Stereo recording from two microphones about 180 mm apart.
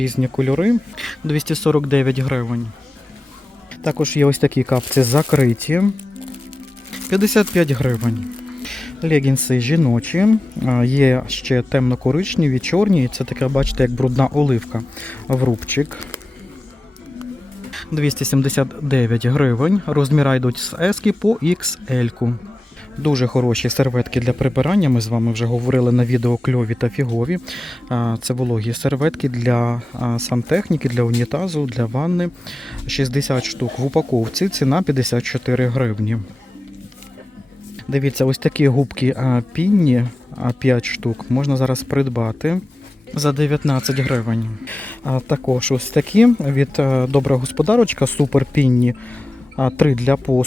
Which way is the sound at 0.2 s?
Centre (ahead or behind).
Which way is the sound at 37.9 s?
5° left (ahead or behind).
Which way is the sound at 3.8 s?
5° left (ahead or behind).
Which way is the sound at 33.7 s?
Centre (ahead or behind).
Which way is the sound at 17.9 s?
5° left (ahead or behind).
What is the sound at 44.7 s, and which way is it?
Speech, 10° left (ahead or behind).